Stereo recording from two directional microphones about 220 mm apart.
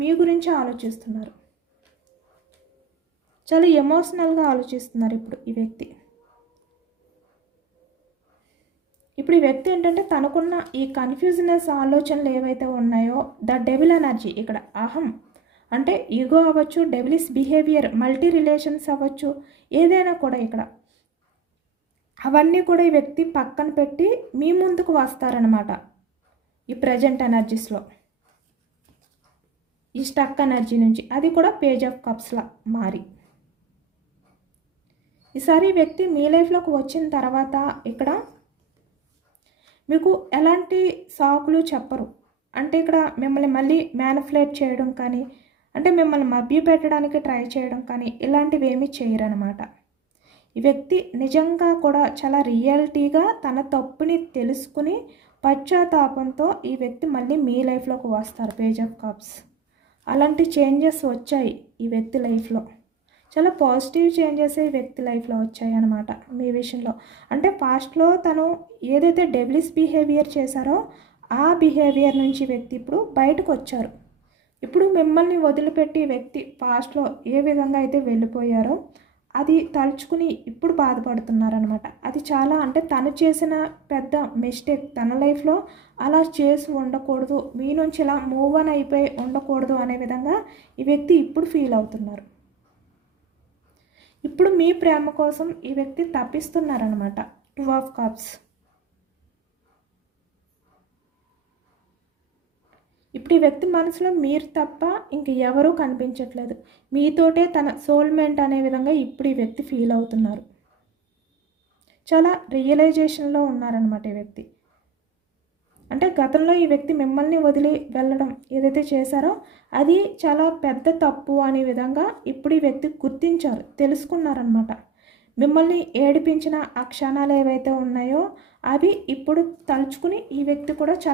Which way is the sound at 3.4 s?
55° right (ahead or behind).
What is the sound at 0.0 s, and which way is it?
A woman's voice, 50° right (ahead or behind).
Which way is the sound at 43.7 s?
55° right (ahead or behind).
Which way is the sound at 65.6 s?
55° right (ahead or behind).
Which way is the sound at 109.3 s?
55° right (ahead or behind).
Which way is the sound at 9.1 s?
55° right (ahead or behind).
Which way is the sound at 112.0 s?
55° right (ahead or behind).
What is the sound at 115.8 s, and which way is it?
A woman's voice, 55° right (ahead or behind).